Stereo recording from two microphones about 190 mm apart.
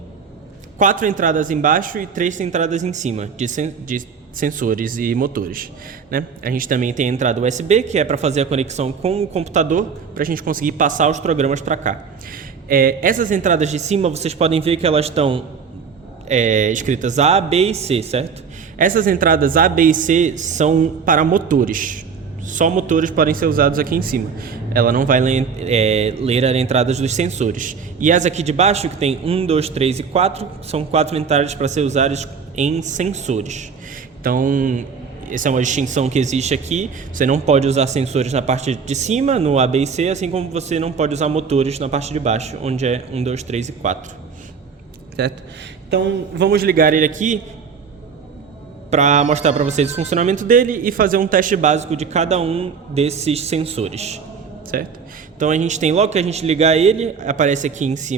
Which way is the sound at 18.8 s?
45° right (ahead or behind).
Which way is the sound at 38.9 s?
35° right (ahead or behind).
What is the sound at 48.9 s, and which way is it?
A man's voice, 40° right (ahead or behind).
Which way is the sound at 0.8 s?
45° right (ahead or behind).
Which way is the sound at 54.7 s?
50° right (ahead or behind).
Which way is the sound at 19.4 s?
50° right (ahead or behind).